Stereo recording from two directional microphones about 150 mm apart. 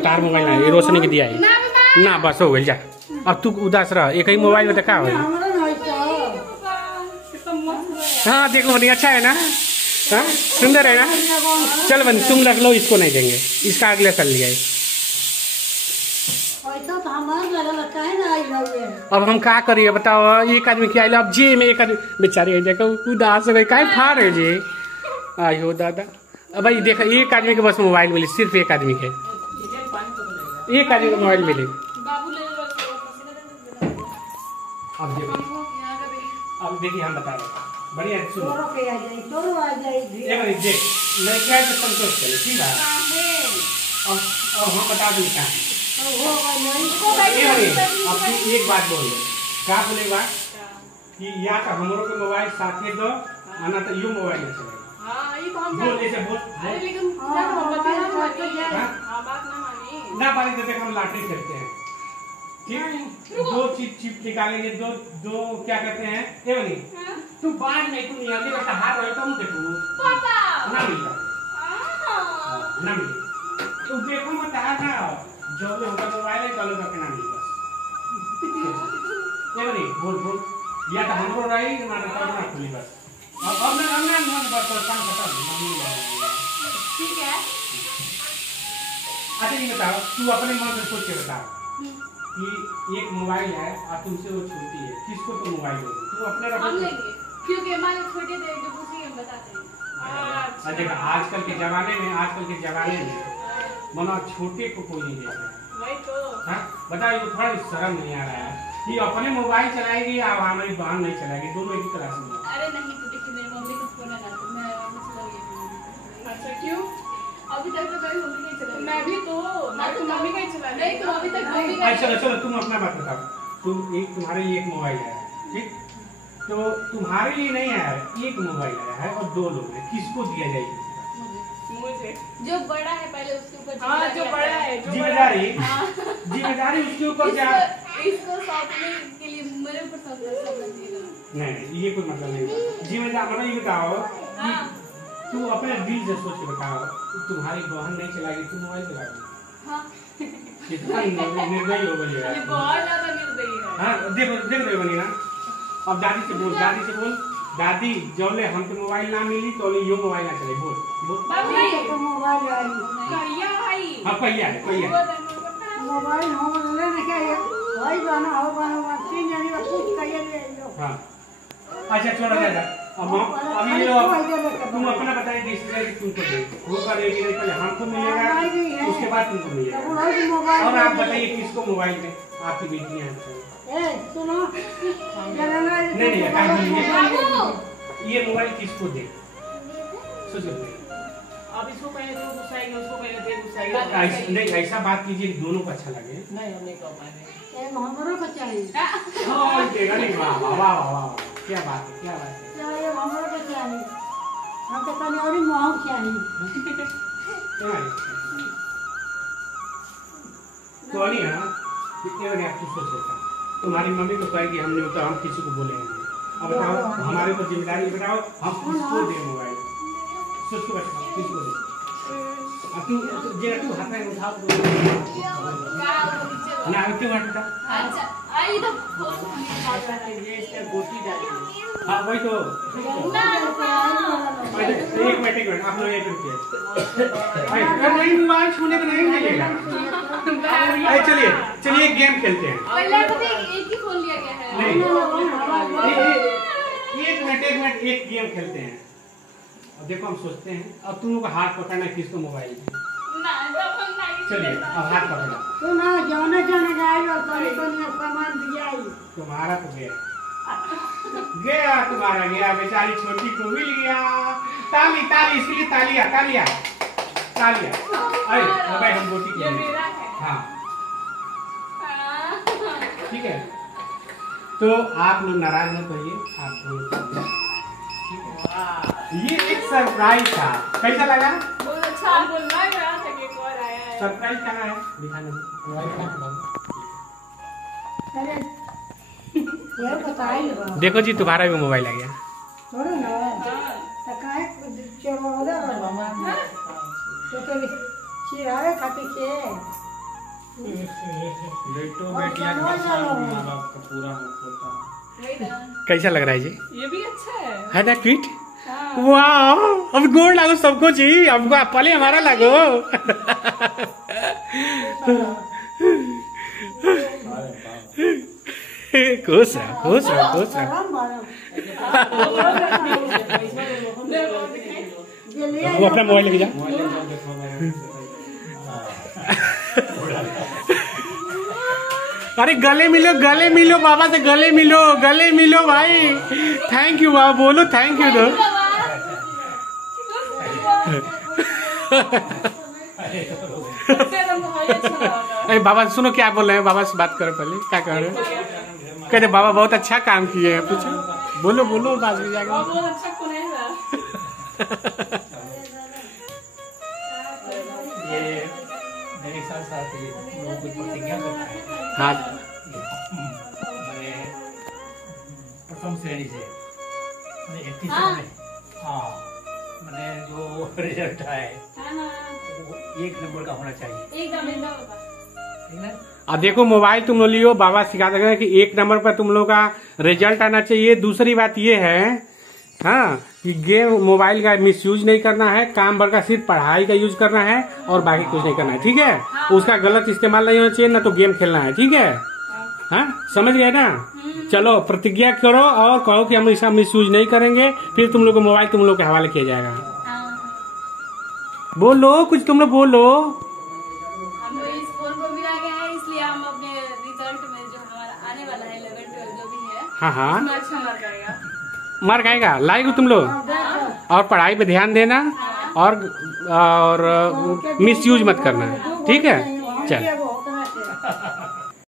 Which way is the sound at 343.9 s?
20° left (ahead or behind).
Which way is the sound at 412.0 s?
10° left (ahead or behind).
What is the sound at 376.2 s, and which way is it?
A man's voice, 10° left (ahead or behind).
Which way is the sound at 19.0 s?
20° left (ahead or behind).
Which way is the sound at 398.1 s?
55° left (ahead or behind).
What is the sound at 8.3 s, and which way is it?
Speech, 20° left (ahead or behind).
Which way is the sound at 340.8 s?
30° left (ahead or behind).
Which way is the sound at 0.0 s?
60° left (ahead or behind).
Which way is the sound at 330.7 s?
10° left (ahead or behind).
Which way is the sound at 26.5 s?
30° left (ahead or behind).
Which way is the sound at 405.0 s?
25° left (ahead or behind).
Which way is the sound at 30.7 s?
25° left (ahead or behind).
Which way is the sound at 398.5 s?
55° left (ahead or behind).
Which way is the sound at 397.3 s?
35° left (ahead or behind).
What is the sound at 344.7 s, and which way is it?
A man's voice, centre (ahead or behind).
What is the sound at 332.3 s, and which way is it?
A man's voice, 10° left (ahead or behind).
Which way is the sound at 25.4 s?
10° left (ahead or behind).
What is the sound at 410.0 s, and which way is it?
Speech, 5° left (ahead or behind).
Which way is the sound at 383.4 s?
25° left (ahead or behind).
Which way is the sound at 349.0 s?
10° left (ahead or behind).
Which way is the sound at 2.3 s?
15° left (ahead or behind).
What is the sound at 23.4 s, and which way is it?
A man's voice, 25° left (ahead or behind).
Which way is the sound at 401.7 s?
20° left (ahead or behind).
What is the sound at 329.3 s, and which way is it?
Laughter, 20° left (ahead or behind).